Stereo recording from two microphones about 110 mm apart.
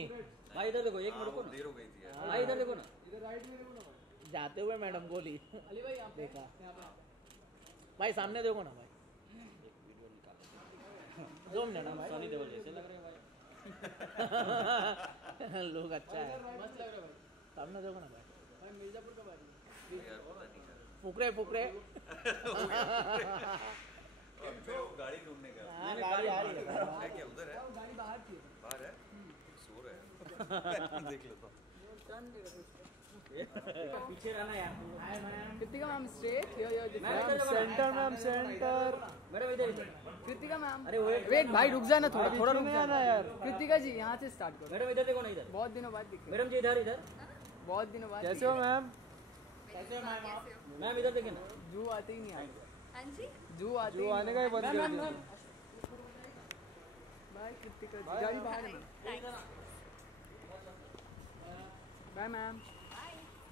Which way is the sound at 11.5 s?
50° right (ahead or behind).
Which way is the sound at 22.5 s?
55° right (ahead or behind).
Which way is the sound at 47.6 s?
30° left (ahead or behind).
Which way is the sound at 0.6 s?
55° right (ahead or behind).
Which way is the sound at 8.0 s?
50° right (ahead or behind).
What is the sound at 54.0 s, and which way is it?
Speech, 45° right (ahead or behind).